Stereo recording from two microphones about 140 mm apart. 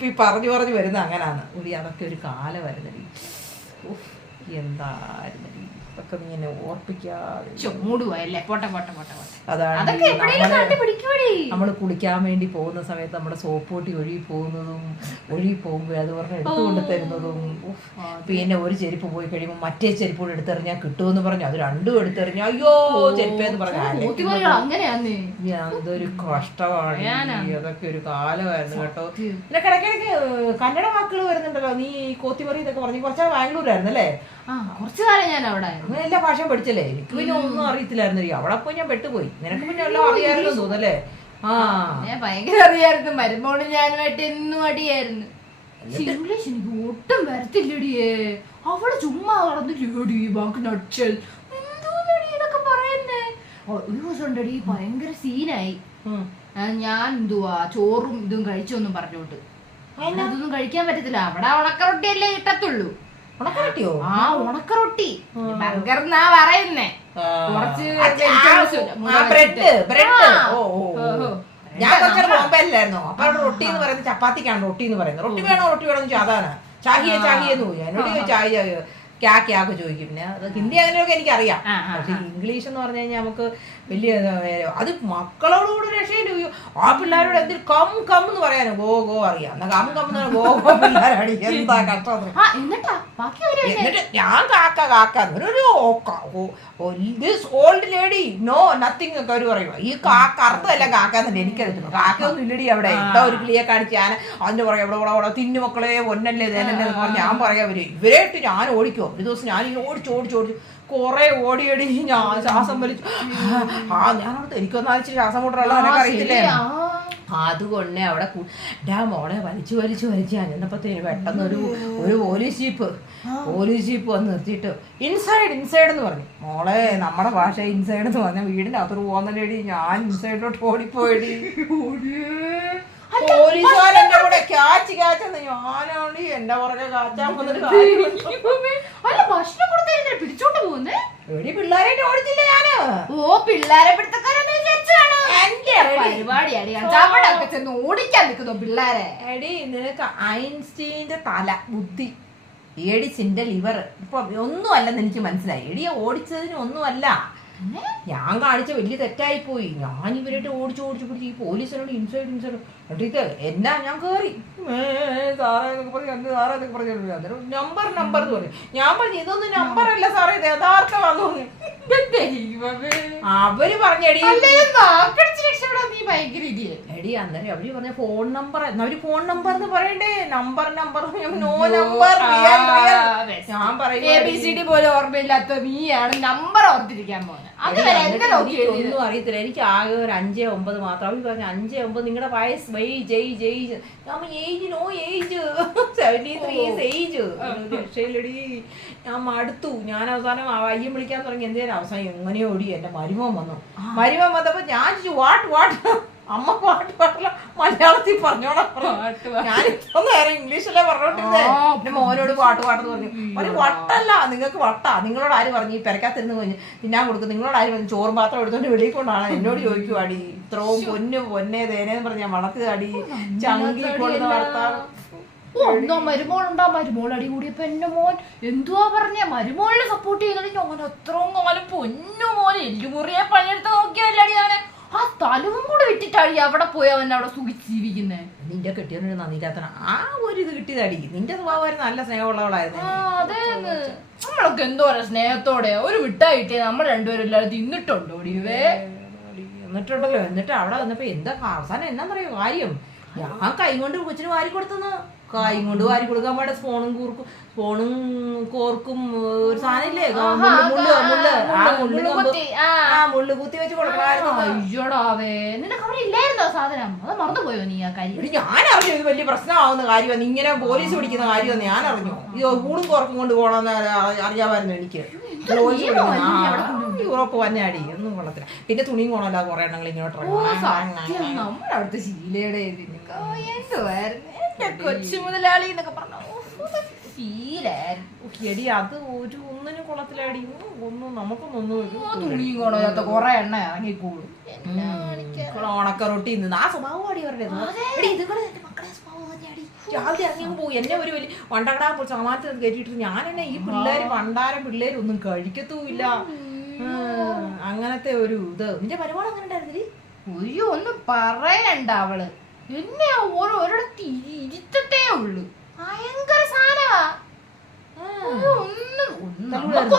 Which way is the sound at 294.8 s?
20° left (ahead or behind).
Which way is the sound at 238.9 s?
30° right (ahead or behind).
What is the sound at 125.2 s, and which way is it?
A woman's voice, 25° right (ahead or behind).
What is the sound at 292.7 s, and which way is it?
A man's voice, 20° left (ahead or behind).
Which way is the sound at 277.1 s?
30° right (ahead or behind).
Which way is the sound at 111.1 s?
30° right (ahead or behind).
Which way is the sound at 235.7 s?
10° left (ahead or behind).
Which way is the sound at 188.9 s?
35° right (ahead or behind).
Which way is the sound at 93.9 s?
30° right (ahead or behind).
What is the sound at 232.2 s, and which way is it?
Speech, 10° left (ahead or behind).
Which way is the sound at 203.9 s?
30° right (ahead or behind).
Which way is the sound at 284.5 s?
15° left (ahead or behind).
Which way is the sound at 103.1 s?
35° right (ahead or behind).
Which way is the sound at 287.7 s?
15° left (ahead or behind).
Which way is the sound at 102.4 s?
20° right (ahead or behind).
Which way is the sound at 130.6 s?
10° right (ahead or behind).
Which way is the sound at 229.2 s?
10° left (ahead or behind).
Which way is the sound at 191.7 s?
40° right (ahead or behind).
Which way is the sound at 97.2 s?
25° right (ahead or behind).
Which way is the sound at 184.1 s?
15° left (ahead or behind).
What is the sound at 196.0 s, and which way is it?
A woman's voice, 35° right (ahead or behind).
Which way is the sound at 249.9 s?
35° right (ahead or behind).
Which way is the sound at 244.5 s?
15° left (ahead or behind).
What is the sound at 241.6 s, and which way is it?
A woman's voice, 35° right (ahead or behind).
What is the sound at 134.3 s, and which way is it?
A woman's voice, 30° right (ahead or behind).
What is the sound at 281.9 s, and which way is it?
Speech, 20° left (ahead or behind).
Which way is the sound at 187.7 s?
10° left (ahead or behind).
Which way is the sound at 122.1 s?
25° right (ahead or behind).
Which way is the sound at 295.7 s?
30° right (ahead or behind).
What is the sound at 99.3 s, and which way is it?
Speech, 30° right (ahead or behind).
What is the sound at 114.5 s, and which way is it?
A woman's voice, 30° right (ahead or behind).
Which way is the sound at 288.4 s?
35° right (ahead or behind).